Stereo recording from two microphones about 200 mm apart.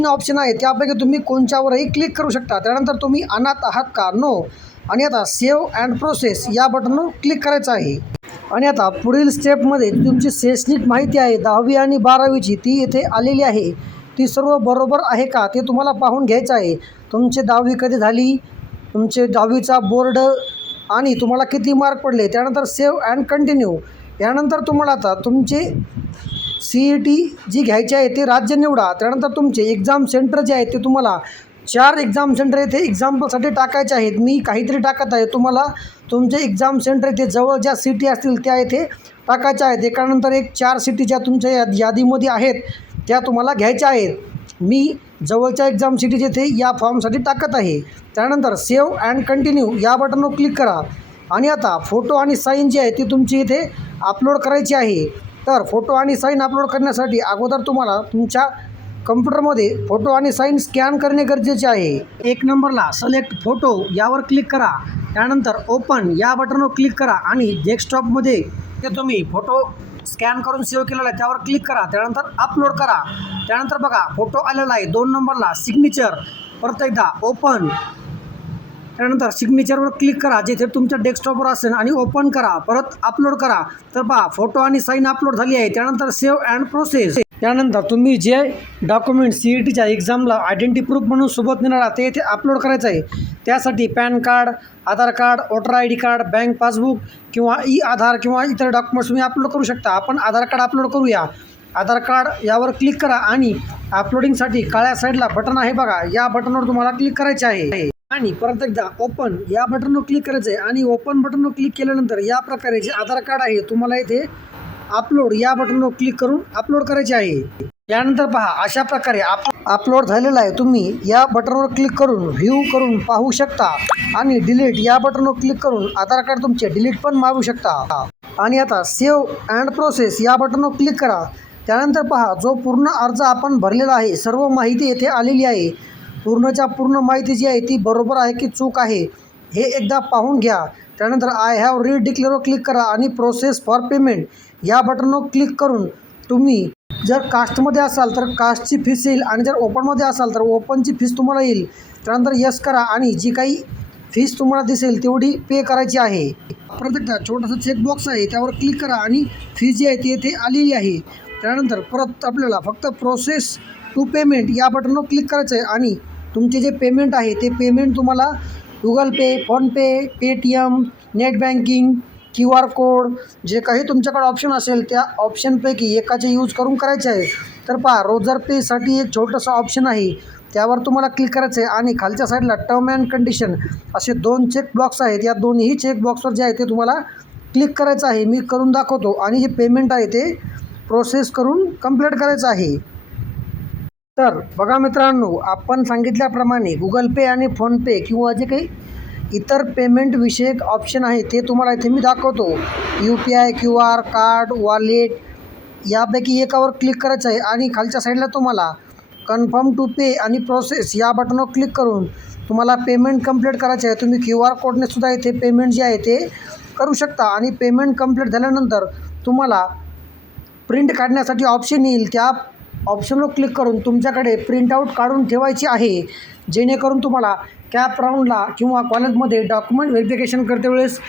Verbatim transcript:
Option आहे त्यापैकी तुम्ही कोणच्यावरही क्लिक करू शकता. त्यानंतर तुम्ही अनाथ आहात का, नो. आणि आता सेव्ह अँड प्रोसेस या बटनवर क्लिक करायचं आहे. आणि आता पुढील स्टेपमध्ये तुमची शैक्षणिक माहिती आहे दहावी आणि बारावीची ती इथे आलेली आहे. ती सर्व बरोबर आहे का ते तुम्हाला पाहून घ्यायचं आहे. तुमची दहावी कधी झाली, तुमचे दहावीचा बोर्ड आणि तुम्हाला किती मार्क पडले. त्यानंतर सेव्ह अँड कंटिन्यू. यानंतर तुम्हाला आता तुमचे सी ई टी जी घ्यायची आहे ते राज्य निवडा. त्यानंतर तुमचे एक्झाम सेंटर जे आहे ते तुम्हाला चार एक्झाम सेंटर येथे एक्झाम्पलसाठी टाकायचे आहेत. मी काहीतरी टाकत आहे. तुम्हाला तुमचे एक्झाम सेंटर येथे जवळ ज्या सिटी असतील त्या येथे टाकायच्या आहेत. एकानंतर एक चार सिटी ज्या तुमच्या या यादीमध्ये आहेत त्या तुम्हाला घ्यायच्या आहेत. मी जवळच्या एक्झाम सिटी येथे या फॉर्मसाठी टाकत आहे. त्यानंतर सेव्ह अँड कंटिन्यू या बटनवर क्लिक करा. आणि आता फोटो आणि साईन जी आहे ती तुमची इथे अपलोड करायची आहे. तर फोटो आणि साईन अपलोड करण्यासाठी अगोदर तुम्हाला तुमच्या कम्प्युटरमध्ये फोटो आणि साईन स्कॅन करणे गरजेचे आहे. एक नंबरला सिलेक्ट फोटो यावर क्लिक करा. त्यानंतर ओपन या बटनवर क्लिक करा आणि डेस्कटॉपमध्ये ते तुम्ही फोटो स्कॅन करून सेव्ह केलेला आहे त्यावर क्लिक करा. त्यानंतर अपलोड करा. त्यानंतर बघा फोटो आलेला आहे. दोन नंबरला सिग्नेचर परत एकदा ओपन. त्यानंतर सिग्नेचरवर क्लिक करा जिथे तुमच्या डेस्कटॉपवर असेल आणि ओपन करा. परत अपलोड करा. तर पहा फोटो आणि साईन अपलोड झाली आहे. त्यानंतर सेव्ह अँड प्रोसेस. त्यानंतर तुम्ही जे डॉक्युमेंट सी ई टीच्या एक्झामला आयडेंटिटी प्रूफ म्हणून सोबत नेणार ते इथे अपलोड करायचं आहे. त्यासाठी pan card, Aadhaar card, voter I D card, bank passbook किंवा ई आधार किंवा इतर डॉक्युमेंट्स तुम्ही अपलोड करू शकता. आपण आधार कार्ड अपलोड करूया. आधार कार्ड यावर क्लिक करा आणि अपलोडिंगसाठी काळ्या साईडला बटन आहे बघा, या बटनवर तुम्हाला क्लिक करायचे आहे. आणि परत एकदा ओपन या बटनवर क्लिक करायचं आहे. आणि ओपन बटनवर क्लिक केल्यानंतर या प्रकारे जे आधार कार्ड आहे तुम्हाला इथे अपलोड या बटनवर क्लिक करून अपलोड करायचे आहे. यानंतर पहा अशा प्रकारे आप अपलोड झालेला आहे. तुम्ही या बटनवर क्लिक करून व्ह्यू करून पाहू शकता. आणि डिलीट या बटनवर क्लिक करून आधार कार्ड तुमचे डिलीट पण मारू शकता. आणि आता सेव्ह अँड प्रोसेस या बटनवर क्लिक करा. त्यानंतर पहा जो पूर्ण अर्ज आपण भरलेला आहे सर्व माहिती येथे आलेली आहे. पूर्णच्या पूर्ण माहिती जी आहे ती बरोबर आहे की चूक आहे हे एकदा पाहून घ्या. त्यानंतर आय हॅव रीड डिक्लेअरवर क्लिक करा आणि प्रोसेस फॉर पेमेंट या बटनवर क्लिक करून तुम्ही जर कास्टमध्ये असाल तर कास्टची फीस येईल आणि जर ओपनमध्ये असाल तर ओपनची फीस तुम्हाला येईल. त्यानंतर यस करा आणि जी काही फीस तुम्हाला दिसेल तेवढी पे करायची आहे. परत एकदा छोटासा चेकबॉक्स आहे त्यावर क्लिक करा आणि फीस जी आहे ती येथे आलेली आहे. त्यानंतर परत आपल्याला फक्त प्रोसेस टू पेमेंट या बटनवर क्लिक करायचं आहे आणि तुमचे जे पेमेंट आहे ते पेमेंट तुम्हाला गुगल पे, PhonePe, Paytm, net banking, Q R code जे काही तुमच्याकडे ऑप्शन असेल त्या ऑप्शनपैकी एकाचे यूज करून करायचे आहे. तर पहा रोजर पेसाठी एक छोटंसं ऑप्शन आहे त्यावर तुम्हाला क्लिक करायचं आहे. आणि खालच्या साईडला टर्म अँड कंडिशन असे दोन चेक बॉक्स आहेत. या दोन्ही चेक बॉक्सवर जे आहे ते तुम्हाला क्लिक करायचं आहे. मी करून दाखवतो. आणि जे पेमेंट आहे ते प्रोसेस करून कंप्लीट करायचं आहे. तर बघा मित्रांनो, आपण सांगितल्याप्रमाणे गुगल पे आणि फोनपे किंवा जे काही इतर पेमेंट विषयक ऑप्शन आहे ते तुम्हाला इथे मी दाखवतो. U P I, Q R, card, wallet यापैकी एकावर क्लिक करायचं आहे. आणि खालच्या साईडला तुम्हाला कन्फर्म टू पे आणि प्रोसेस या बटनवर क्लिक करून तुम्हाला पेमेंट कंप्लीट करायचे आहे. तुम्ही क्यू आर कोडने सुद्धा इथे पेमेंट जे आहे ते करू शकता. आणि पेमेंट कंप्लीट झाल्यानंतर तुम्हाला प्रिंट काढण्यासाठी ऑप्शन येईल. त्या ऑप्शनवर क्लिक करून तुमच्याकडे प्रिंटआउट काढून ठेवायची आहे जेणेकरून तुम्हाला कॅप राऊंडला किंवा कॉलेजमध्ये डॉक्युमेंट व्हेरिफिकेशन करते वेळेस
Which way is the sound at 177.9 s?
20° right (ahead or behind).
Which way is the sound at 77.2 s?
5° left (ahead or behind).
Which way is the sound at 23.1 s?
Centre (ahead or behind).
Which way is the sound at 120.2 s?
15° right (ahead or behind).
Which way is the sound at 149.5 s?
5° right (ahead or behind).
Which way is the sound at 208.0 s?
20° right (ahead or behind).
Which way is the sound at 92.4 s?
Centre (ahead or behind).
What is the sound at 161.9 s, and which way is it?
Speech, 20° right (ahead or behind).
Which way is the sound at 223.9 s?
20° right (ahead or behind).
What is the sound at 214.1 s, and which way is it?
Speech, 20° right (ahead or behind).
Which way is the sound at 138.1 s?
20° right (ahead or behind).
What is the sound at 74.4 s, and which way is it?
Speech, 15° right (ahead or behind).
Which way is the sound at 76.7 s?
15° right (ahead or behind).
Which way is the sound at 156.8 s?
20° right (ahead or behind).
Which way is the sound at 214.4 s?
Centre (ahead or behind).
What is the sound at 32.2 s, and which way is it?
Speech, 10° right (ahead or behind).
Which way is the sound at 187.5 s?
20° right (ahead or behind).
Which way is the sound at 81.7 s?
5° left (ahead or behind).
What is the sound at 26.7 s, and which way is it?
Speech, centre (ahead or behind).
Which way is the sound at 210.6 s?
20° right (ahead or behind).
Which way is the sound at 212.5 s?
Centre (ahead or behind).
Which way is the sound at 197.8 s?
15° right (ahead or behind).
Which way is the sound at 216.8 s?
15° right (ahead or behind).